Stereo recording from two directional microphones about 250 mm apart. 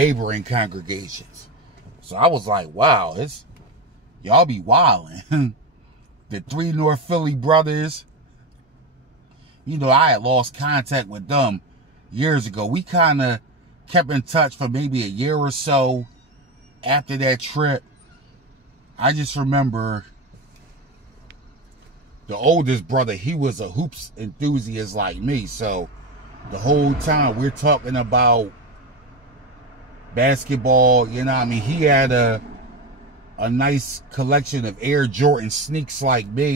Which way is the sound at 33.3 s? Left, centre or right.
Right.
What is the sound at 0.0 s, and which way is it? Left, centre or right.
A man's voice, right.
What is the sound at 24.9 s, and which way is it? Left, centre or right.
Speech, right.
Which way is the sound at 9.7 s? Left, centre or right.
Right.